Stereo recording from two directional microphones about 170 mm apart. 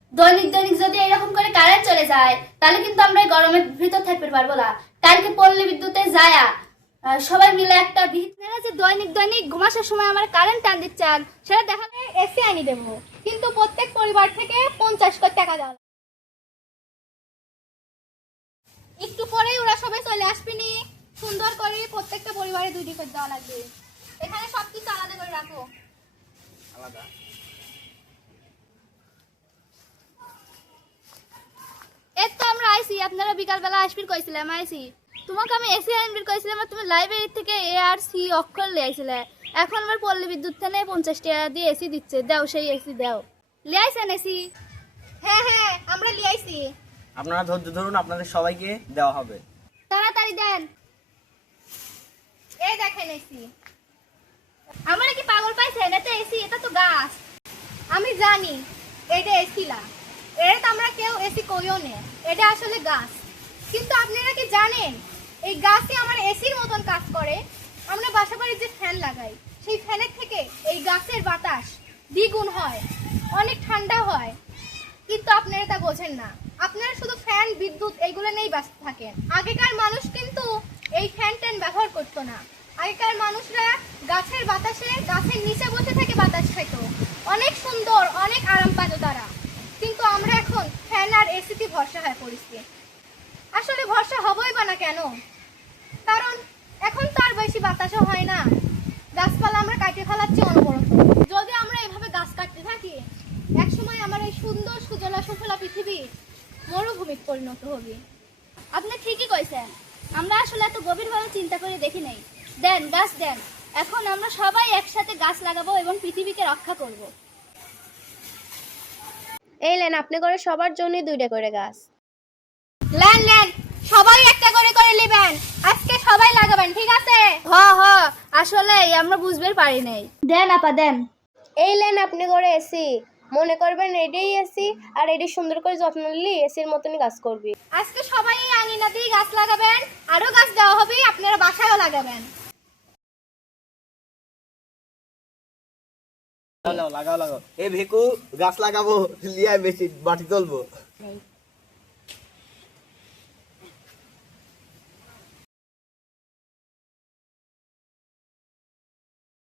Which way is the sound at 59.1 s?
Centre (ahead or behind).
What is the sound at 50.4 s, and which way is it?
Speech, 15° right (ahead or behind).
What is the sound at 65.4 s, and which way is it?
Speech, 10° right (ahead or behind).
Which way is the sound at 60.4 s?
10° right (ahead or behind).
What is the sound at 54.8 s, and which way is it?
Speech, 10° right (ahead or behind).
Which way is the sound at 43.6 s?
10° right (ahead or behind).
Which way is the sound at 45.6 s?
15° right (ahead or behind).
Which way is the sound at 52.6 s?
Centre (ahead or behind).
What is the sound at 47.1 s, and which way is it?
A man's voice, 5° left (ahead or behind).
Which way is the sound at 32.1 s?
5° right (ahead or behind).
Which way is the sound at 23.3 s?
Centre (ahead or behind).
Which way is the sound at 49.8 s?
20° right (ahead or behind).